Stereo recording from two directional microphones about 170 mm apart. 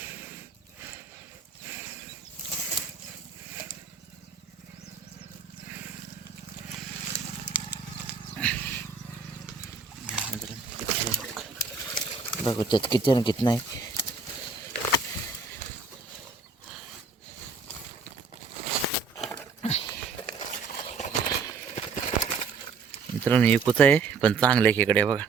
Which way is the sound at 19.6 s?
40° left (ahead or behind).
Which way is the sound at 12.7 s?
25° left (ahead or behind).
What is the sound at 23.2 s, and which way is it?
Speech, 10° left (ahead or behind).